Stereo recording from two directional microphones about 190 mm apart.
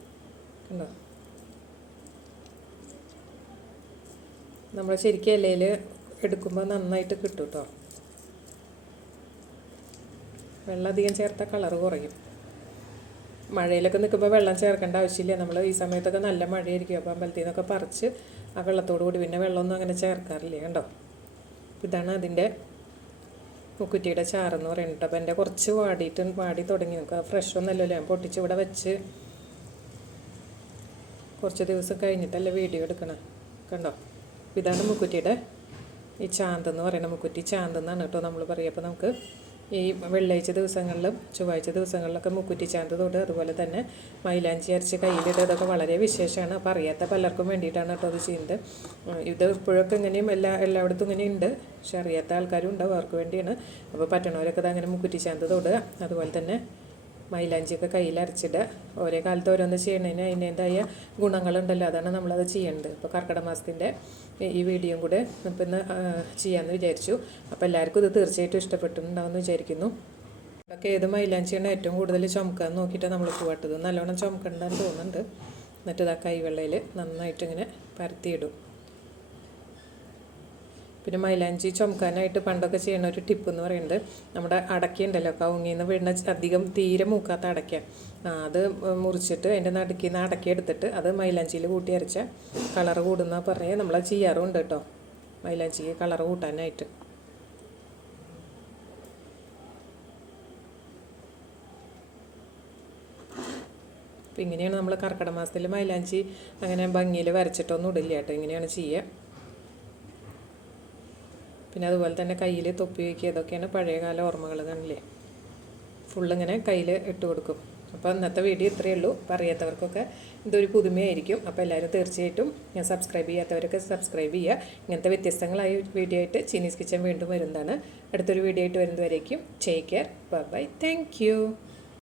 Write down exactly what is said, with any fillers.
കണ്ടോ, നമ്മൾ ശരിക്കും ഇലയിൽ എടുക്കുമ്പോൾ നന്നായിട്ട് കിട്ടും കേട്ടോ. വെള്ളം അധികം ചേർത്താൽ കളറ് കുറയും. മഴയിലൊക്കെ നിൽക്കുമ്പോൾ വെള്ളം ചേർക്കേണ്ട ആവശ്യമില്ല. നമ്മൾ ഈ സമയത്തൊക്കെ നല്ല മഴയായിരിക്കും. അപ്പോൾ അമ്പലത്തിൽ നിന്നൊക്കെ പറിച്ച് ആ വെള്ളത്തോട് കൂടി പിന്നെ വെള്ളമൊന്നും അങ്ങനെ ചേർക്കാറില്ല. കണ്ടോ, ഇതാണ് അതിൻ്റെ മുക്കുറ്റിയുടെ ചാറെന്ന് പറയുന്നത്. അപ്പോൾ എൻ്റെ കുറച്ച് വാടിയിട്ട് വാടി തുടങ്ങി നോക്കുക. ഫ്രഷ് ഒന്നല്ലല്ലോ, ഞാൻ പൊട്ടിച്ച് ഇവിടെ വെച്ച് കുറച്ച് ദിവസം കഴിഞ്ഞിട്ടല്ലേ വീഡിയോ എടുക്കണം. കണ്ടോ, ഇതാണ് മുക്കുറ്റിയുടെ ഈ ചാന്തെന്ന് പറയുന്ന മുക്കുറ്റി ചാന്തെന്നാണ് കേട്ടോ നമ്മൾ പറയുക. അപ്പോൾ നമുക്ക് ഈ വെള്ളിയാഴ്ച ദിവസങ്ങളിലും ചൊവ്വാഴ്ച ദിവസങ്ങളിലൊക്കെ മുക്കുറ്റി ചാന്ത് തൊട്ട് അതുപോലെ തന്നെ മൈലാഞ്ചി അരച്ച് കയ്യിലിട്ട് ഇതൊക്കെ വളരെ വിശേഷമാണ്. അപ്പോൾ അറിയാത്ത പലർക്കും വേണ്ടിയിട്ടാണ് കേട്ടോ അത് ചെയ്യുന്നത്. ഇത് ഇപ്പോഴൊക്കെ ഇങ്ങനെയും എല്ലാ എല്ലായിടത്തും ഇങ്ങനെ ഉണ്ട്, പക്ഷെ അറിയാത്ത ആൾക്കാരും ഉണ്ടാവും, അവർക്ക് വേണ്ടിയാണ്. അപ്പോൾ പറ്റണവരൊക്കെ അങ്ങനെ മുക്കുറ്റി ചാന്ത് തൊടുക, അതുപോലെ തന്നെ മൈലാഞ്ചിയൊക്കെ കയ്യിൽ അരച്ചിടുക. ഓരോ കാലത്ത് ഓരോന്ന് ചെയ്യണതിന് അതിൻ്റെതായ ഗുണങ്ങളുണ്ടല്ലോ, അതാണ് നമ്മളത് ചെയ്യേണ്ടത്. അപ്പോൾ കർക്കിടക മാസത്തിൻ്റെ ഈ വീഡിയോയും കൂടെ ഇപ്പം ഇന്ന് ചെയ്യാമെന്ന് വിചാരിച്ചു. അപ്പോൾ എല്ലാവർക്കും ഇത് തീർച്ചയായിട്ടും ഇഷ്ടപ്പെട്ടിട്ടുണ്ടാവുമെന്ന് വിചാരിക്കുന്നു. അതൊക്കെ ഏത് മൈലാഞ്ചിയാണ് ഏറ്റവും കൂടുതൽ ചുമക്കാൻ നോക്കിയിട്ട് നമ്മൾ പോവാട്ടത്. നല്ലോണം ചുമക്കണ്ടെന്ന് തോന്നുന്നുണ്ട്. എന്നിട്ട് ഇതാ കൈവെള്ളയിൽ നന്നായിട്ട് ഇങ്ങനെ പരത്തിയിടും. പിന്നെ മൈലാഞ്ചി ചുമക്കാനായിട്ട് പണ്ടൊക്കെ ചെയ്യുന്ന ഒരു ടിപ്പ് എന്ന് പറയുന്നത്, നമ്മുടെ അടയ്ക്കുണ്ടല്ലോ, കവുങ്ങിൽ നിന്ന് വീഴുന്ന അധികം തീരെ മൂക്കാത്ത അടയ്ക്ക, അത് മുറിച്ചിട്ട് അതിൻ്റെ നടുക്കിൽ നിന്ന് അടയ്ക്ക എടുത്തിട്ട് അത് മൈലാഞ്ചിയിൽ കൂട്ടി അരച്ച കളറ് കൂടുന്ന പറഞ്ഞ് നമ്മളത് ചെയ്യാറുണ്ട് കേട്ടോ, മൈലാഞ്ചിക്ക് കളറ് കൂട്ടാനായിട്ട്. അപ്പം ഇങ്ങനെയാണ് നമ്മൾ കർക്കിടക മാസത്തിൽ മൈലാഞ്ചി അങ്ങനെ ഭംഗിയിൽ വരച്ചിട്ടൊന്നും ഇടില്ല കേട്ടോ, ഇങ്ങനെയാണ് ചെയ്യുക. പിന്നെ അതുപോലെ തന്നെ കയ്യിൽ തൊപ്പി വയ്ക്കുക, ഇതൊക്കെയാണ് പഴയകാല ഓർമ്മകൾ കാണില്ലേ. ഫുള്ളിങ്ങനെ കയ്യിൽ ഇട്ട് കൊടുക്കും. അപ്പോൾ ഇന്നത്തെ വീഡിയോ ഇത്രയേ ഉള്ളൂ. അപ്പോൾ അറിയാത്തവർക്കൊക്കെ ഇതൊരു പുതുമയായിരിക്കും. അപ്പോൾ എല്ലാവരും തീർച്ചയായിട്ടും ഞാൻ സബ്സ്ക്രൈബ് ചെയ്യാത്തവരൊക്കെ സബ്സ്ക്രൈബ് ചെയ്യുക. ഇങ്ങനത്തെ വ്യത്യസ്തങ്ങളായ വീഡിയോ ആയിട്ട് ചീനീസ് കിച്ചൻ വീണ്ടും വരുന്നതാണ്. അടുത്തൊരു വീഡിയോ ആയിട്ട് വരുന്നതുവരേക്കും take care, bye bye, thank you.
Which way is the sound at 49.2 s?
35° right (ahead or behind).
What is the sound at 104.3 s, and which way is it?
Speech, 35° right (ahead or behind).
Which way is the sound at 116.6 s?
30° right (ahead or behind).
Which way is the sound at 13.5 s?
35° right (ahead or behind).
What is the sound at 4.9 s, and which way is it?
Speech, 35° right (ahead or behind).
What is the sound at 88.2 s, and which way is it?
Speech, 35° right (ahead or behind).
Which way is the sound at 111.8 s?
30° right (ahead or behind).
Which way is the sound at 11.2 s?
35° right (ahead or behind).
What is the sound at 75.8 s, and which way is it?
A woman's voice, 30° right (ahead or behind).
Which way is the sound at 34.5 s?
30° right (ahead or behind).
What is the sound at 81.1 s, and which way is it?
A woman's voice, 30° right (ahead or behind).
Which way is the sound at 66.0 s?
35° right (ahead or behind).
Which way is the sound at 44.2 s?
35° right (ahead or behind).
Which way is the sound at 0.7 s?
30° right (ahead or behind).